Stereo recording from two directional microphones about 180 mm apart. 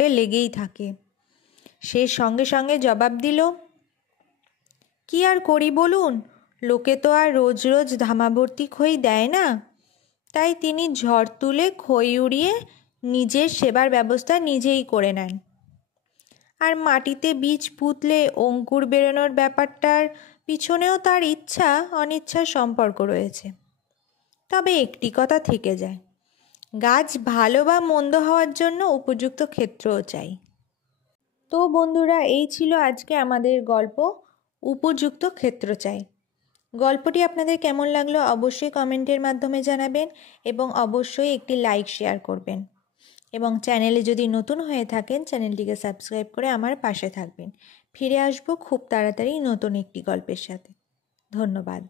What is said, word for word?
লেগেই থাকে। সে সঙ্গে সঙ্গে জবাব দিল, কি আর করি বলুন, লোকে তো আর রোজ রোজ ধামাভর্তি খই দেয় না, তাই তিনি ঝড় তুলে খই উড়িয়ে নিজের সেবার ব্যবস্থা নিজেই করে নেন। আর মাটিতে বীজ পুঁতলে অঙ্কুর বেরোনোর ব্যাপারটার পিছনেও তার ইচ্ছা অনিচ্ছার সম্পর্ক রয়েছে। তবে একটি কথা থেকে যায়, গাছ ভালো বা মন্দ হওয়ার জন্য উপযুক্ত ক্ষেত্রও চাই। তো বন্ধুরা, এই ছিল আজকে আমাদের গল্প উপযুক্ত ক্ষেত্র চাই। গল্পটি আপনাদের কেমন লাগলো অবশ্যই কমেন্টের মাধ্যমে জানাবেন এবং অবশ্যই একটি লাইক শেয়ার করবেন এবং চ্যানেলে যদি নতুন হয়ে থাকেন চ্যানেলটিকে সাবস্ক্রাইব করে আমার পাশে থাকবেন। ফিরে আসবো খুব তাড়াতাড়ি নতুন একটি গল্পের সাথে। ধন্যবাদ।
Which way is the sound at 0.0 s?
45° left (ahead or behind).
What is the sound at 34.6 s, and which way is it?
A woman's voice, 45° left (ahead or behind).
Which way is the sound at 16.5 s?
45° left (ahead or behind).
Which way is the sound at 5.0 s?
45° left (ahead or behind).